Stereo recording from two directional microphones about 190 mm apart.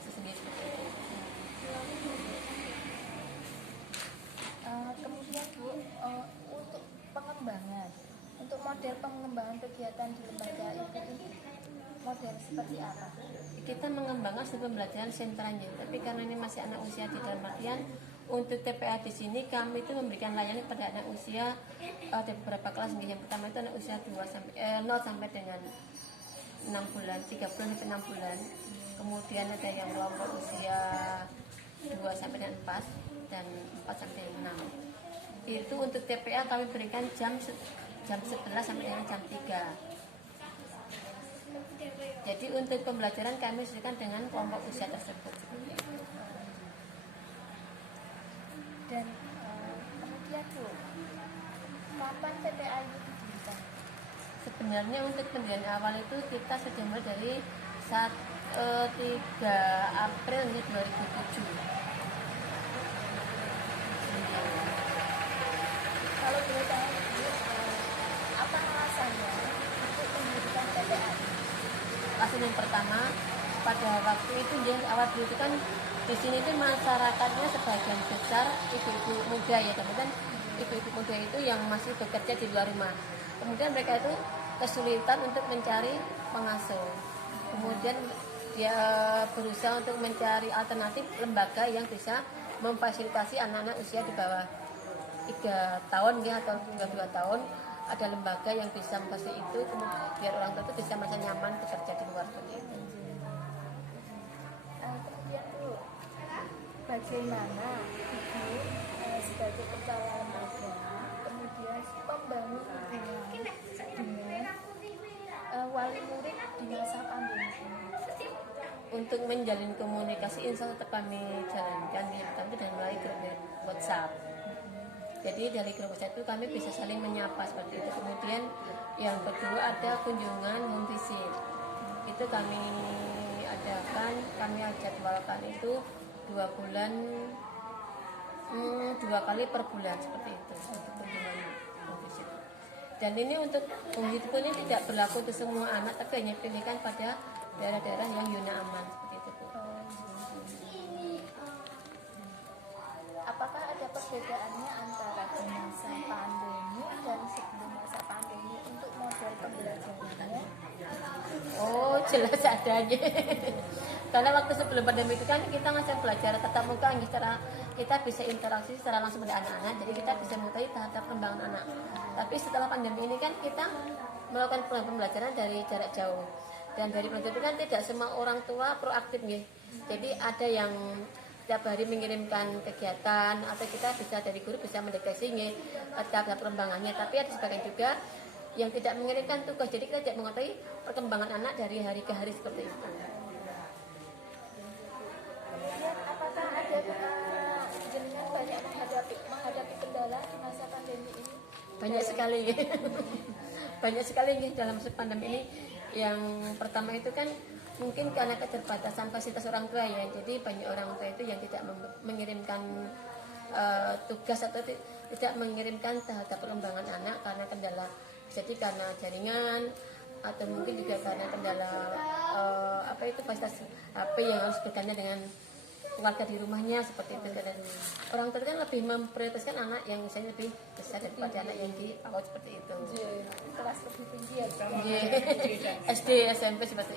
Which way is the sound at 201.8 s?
20° left (ahead or behind).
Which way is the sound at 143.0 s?
15° left (ahead or behind).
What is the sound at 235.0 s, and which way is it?
A woman's voice, 20° left (ahead or behind).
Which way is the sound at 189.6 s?
20° left (ahead or behind).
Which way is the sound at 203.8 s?
20° left (ahead or behind).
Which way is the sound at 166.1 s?
20° left (ahead or behind).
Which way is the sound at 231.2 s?
20° left (ahead or behind).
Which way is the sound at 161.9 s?
20° left (ahead or behind).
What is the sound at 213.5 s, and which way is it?
A woman's voice, 15° left (ahead or behind).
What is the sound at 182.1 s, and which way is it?
A woman's voice, 20° left (ahead or behind).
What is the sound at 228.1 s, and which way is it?
A woman's voice, 20° left (ahead or behind).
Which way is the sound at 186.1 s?
20° left (ahead or behind).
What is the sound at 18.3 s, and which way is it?
A woman's voice, 15° left (ahead or behind).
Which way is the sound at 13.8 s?
15° left (ahead or behind).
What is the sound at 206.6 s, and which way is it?
A woman's voice, 20° left (ahead or behind).